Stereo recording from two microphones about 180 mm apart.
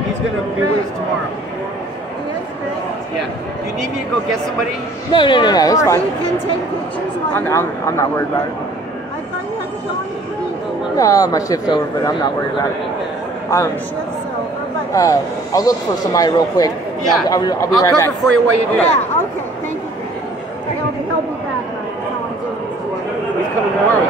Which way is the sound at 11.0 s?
20° left (ahead or behind).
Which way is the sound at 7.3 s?
15° left (ahead or behind).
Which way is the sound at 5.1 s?
25° left (ahead or behind).